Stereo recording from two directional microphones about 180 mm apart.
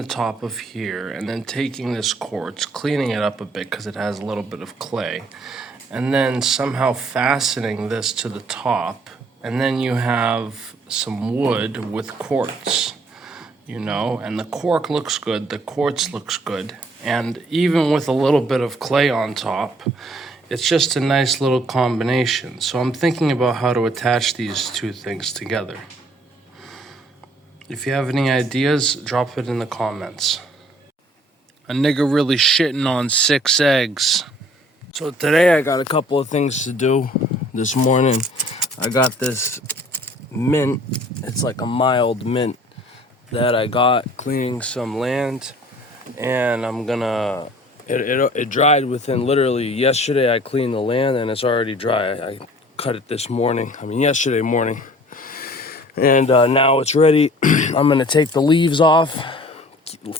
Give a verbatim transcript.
the top of here, and then taking this quartz, cleaning it up a bit because it has a little bit of clay, and then somehow fastening this to the top, and then you have some wood with quartz, you know, and the cork looks good, the quartz looks good, and even with a little bit of clay on top, it's just a nice little combination. So I'm thinking about how to attach these two things together. If you have any ideas, drop it in the comments. A nigga really shitting on six eggs. So today I got a couple of things to do. This morning I got this mint. It's like a mild mint that I got cleaning some land. And I'm gonna, it, it, it dried within literally yesterday. I cleaned the land and it's already dry. I, I cut it this morning. I mean yesterday morning. And uh, now it's ready. I'm gonna take the leaves off,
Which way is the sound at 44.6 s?
5° left (ahead or behind).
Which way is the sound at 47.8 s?
45° left (ahead or behind).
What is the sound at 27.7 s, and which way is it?
Speech, centre (ahead or behind).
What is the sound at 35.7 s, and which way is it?
Speech, 25° left (ahead or behind).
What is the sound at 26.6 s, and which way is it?
Sniff, centre (ahead or behind).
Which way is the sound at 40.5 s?
15° left (ahead or behind).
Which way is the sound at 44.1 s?
45° left (ahead or behind).